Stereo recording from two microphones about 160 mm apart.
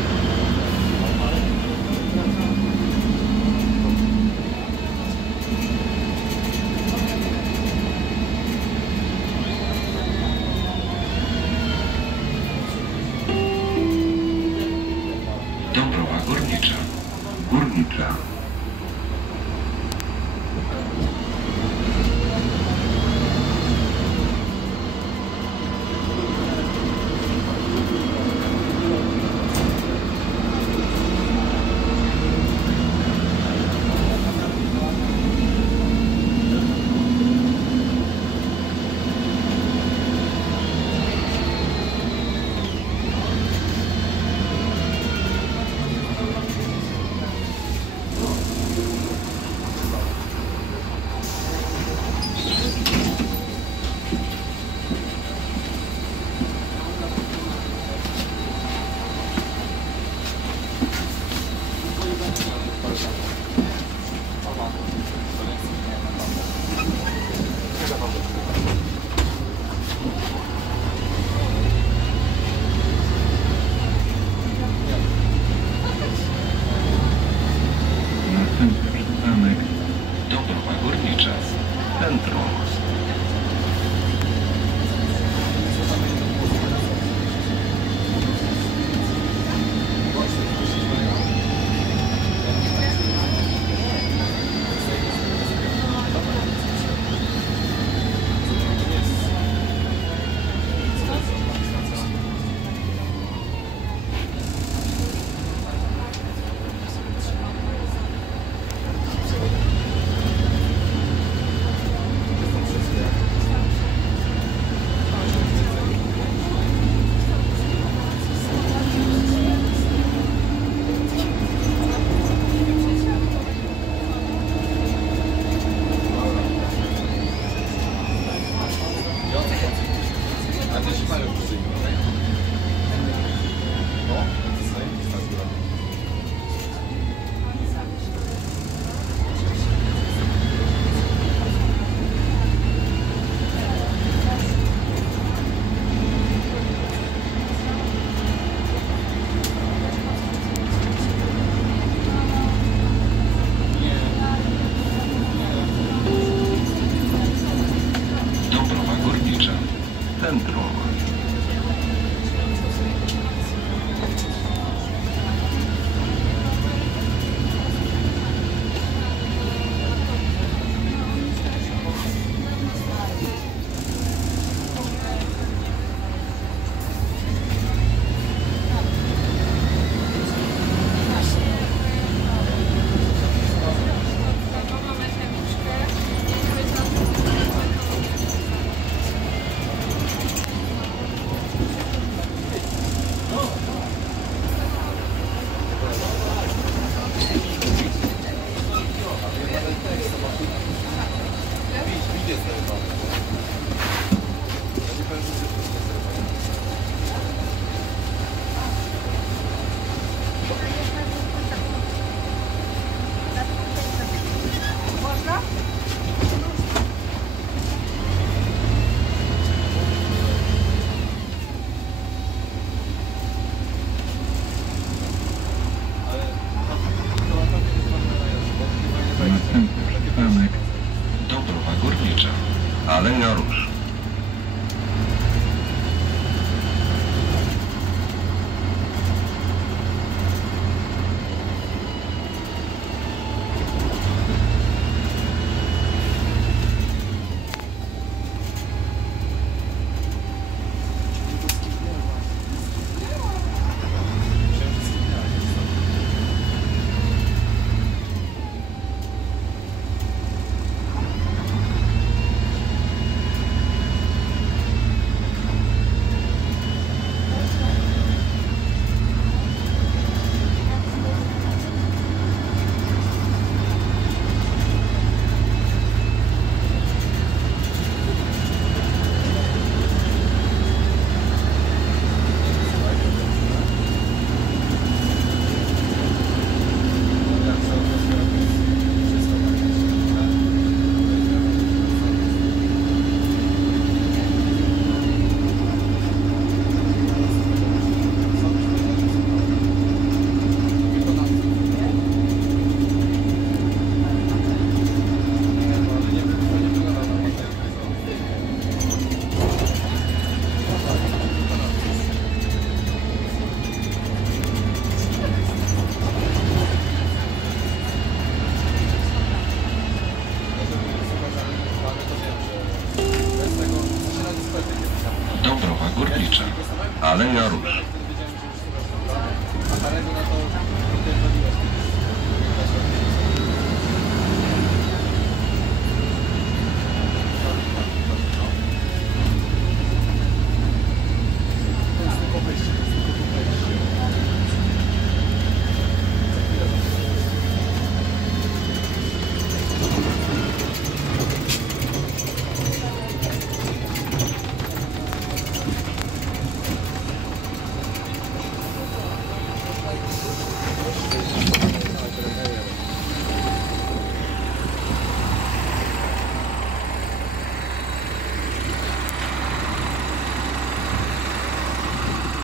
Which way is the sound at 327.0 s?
40° right (ahead or behind).